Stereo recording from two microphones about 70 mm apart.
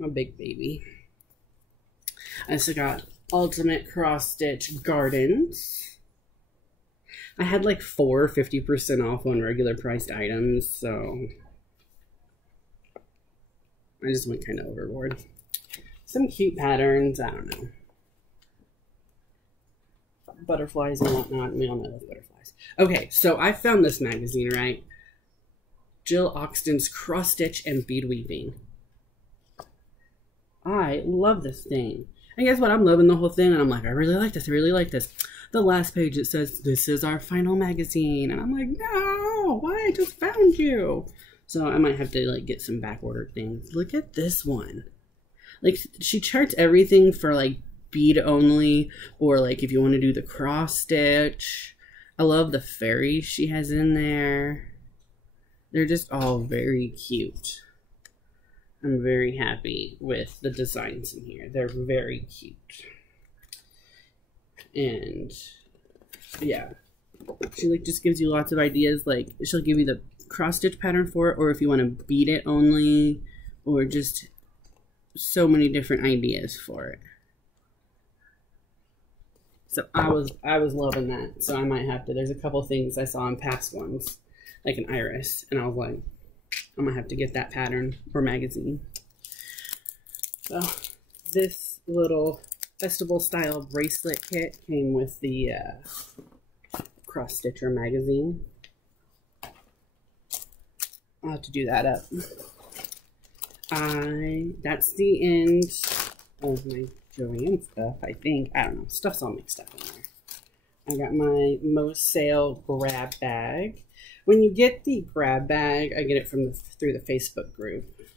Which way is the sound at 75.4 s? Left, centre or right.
Left.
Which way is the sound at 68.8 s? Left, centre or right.
Left.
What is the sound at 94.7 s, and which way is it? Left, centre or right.
Speech, left.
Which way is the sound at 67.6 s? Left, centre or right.
Left.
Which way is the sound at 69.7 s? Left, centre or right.
Left.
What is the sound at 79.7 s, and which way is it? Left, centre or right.
Speech, left.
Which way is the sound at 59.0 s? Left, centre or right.
Centre.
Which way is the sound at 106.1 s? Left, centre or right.
Centre.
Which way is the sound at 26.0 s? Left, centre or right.
Left.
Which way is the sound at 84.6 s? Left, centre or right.
Left.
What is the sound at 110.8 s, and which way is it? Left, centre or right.
Speech, left.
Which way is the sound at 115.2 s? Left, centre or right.
Left.